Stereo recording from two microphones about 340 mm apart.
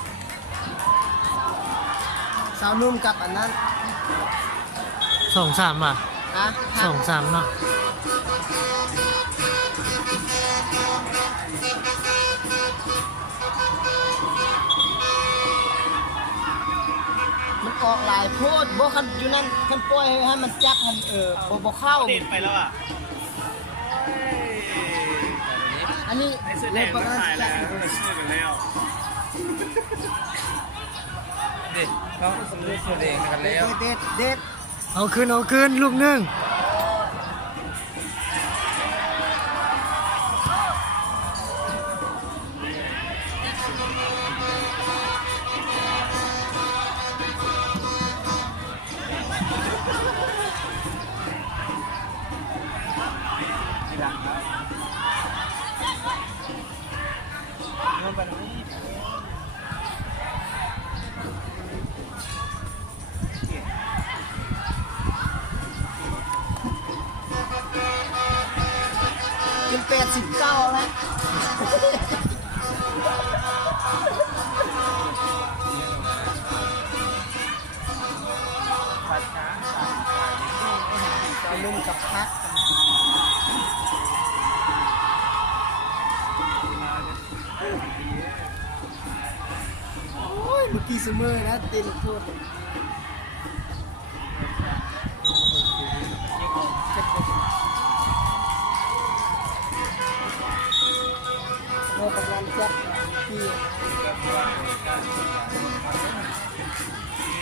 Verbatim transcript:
สาวนุ่มกับอันนั้นสองสามอ่ะอะสองสามเนาะมันออกหลายโพดบ่คันอยู่นั่นคันปล่อยให้มันจับมันเออบ่บ่เข้าเด็ดไปแล้วอ่ะอันนี้เลยประกันจับเชื่อกันแล้วเด็ดเขาสำเร็จตัวเองกันแล้วเด็ดเด็ดเอาคืนเอาคืนลูกนึงเป็นแปดสิบเก้าแล้วนุ่มกับพักโอ้ยเมื่อกี้เสมอนะเต็มโทษโอ้ประกันจับที่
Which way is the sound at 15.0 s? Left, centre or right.
Right.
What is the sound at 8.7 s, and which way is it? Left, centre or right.
Music, right.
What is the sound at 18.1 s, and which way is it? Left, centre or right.
Speech, centre.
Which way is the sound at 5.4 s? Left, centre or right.
Centre.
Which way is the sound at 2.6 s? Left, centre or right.
Centre.